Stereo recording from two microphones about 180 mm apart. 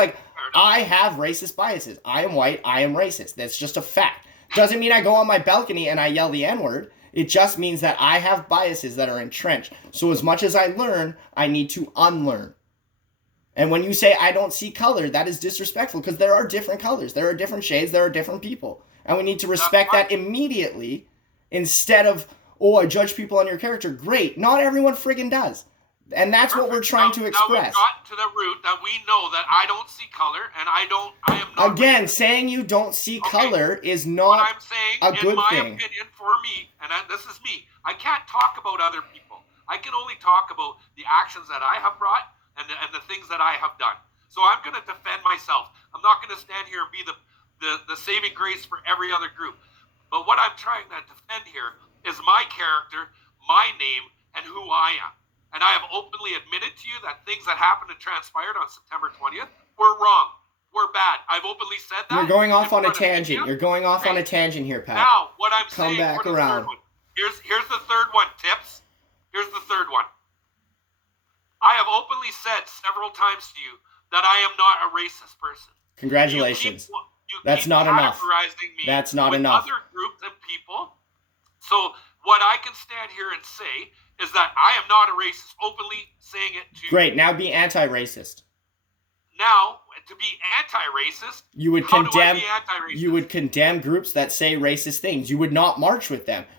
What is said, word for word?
like, I have racist biases. I am white. I am racist. That's just a fact. Doesn't mean I go on my balcony and I yell the N-word. It just means that I have biases that are entrenched. So as much as I learn, I need to unlearn. And when you say I don't see color, that is disrespectful because there are different colors. There are different shades. There are different people. And we need to respect that immediately instead of, oh, I judge people on your character. Great. Not everyone friggin' does. And that's Perfect. what we're trying now, to express. Now we've got to the root that we know that I don't see color and I don't, I am not. Again, racist. saying you don't see okay. color is not what I'm saying, a good thing. In my opinion, for me, and I, this is me, I can't talk about other people. I can only talk about the actions that I have brought and the, and the things that I have done. So I'm going to defend myself. I'm not going to stand here and be the, the, the saving grace for every other group. But what I'm trying to defend here is my character, my name, and who I am. And I have openly admitted to you that things that happened and transpired on September twentieth were wrong, were bad. I've openly said that. You're going off on a tangent. You're going off on a tangent here, Pat. Now, what I'm saying, come back around. Here's here's the third one, Tips. Here's the third one. I have openly said several times to you that I am not a racist person. Congratulations. You keep, you That's keep not enough. Me That's not with enough. Other groups of people. So what I can stand here and say is that I am not a racist, openly saying it to Great, now be anti-racist. Now, to be anti-racist, you would condemn, you would condemn groups that say racist things. You would not march with them.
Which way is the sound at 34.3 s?
5° left (ahead or behind).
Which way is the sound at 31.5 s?
45° left (ahead or behind).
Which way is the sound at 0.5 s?
45° left (ahead or behind).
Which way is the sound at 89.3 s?
5° left (ahead or behind).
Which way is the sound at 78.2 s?
5° left (ahead or behind).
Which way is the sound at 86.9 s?
50° left (ahead or behind).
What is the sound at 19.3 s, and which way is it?
Speech, 45° left (ahead or behind).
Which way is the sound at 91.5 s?
50° left (ahead or behind).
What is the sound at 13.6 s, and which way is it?
Speech, 45° left (ahead or behind).